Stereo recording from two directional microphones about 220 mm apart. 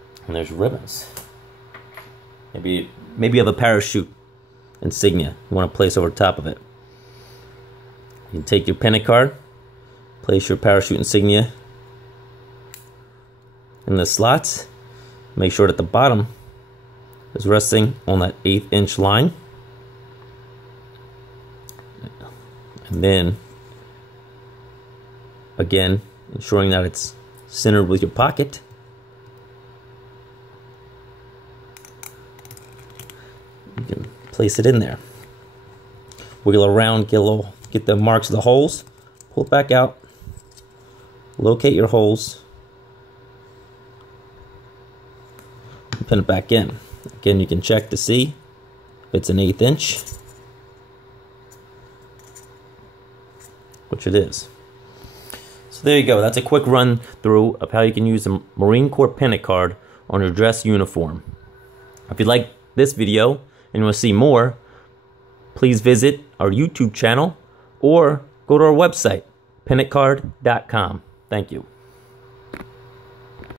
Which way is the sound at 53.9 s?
15° left (ahead or behind).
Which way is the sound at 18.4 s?
10° left (ahead or behind).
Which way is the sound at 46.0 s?
20° left (ahead or behind).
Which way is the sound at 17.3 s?
15° left (ahead or behind).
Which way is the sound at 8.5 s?
10° left (ahead or behind).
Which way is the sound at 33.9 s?
15° left (ahead or behind).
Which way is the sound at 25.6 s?
15° left (ahead or behind).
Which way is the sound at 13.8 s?
10° left (ahead or behind).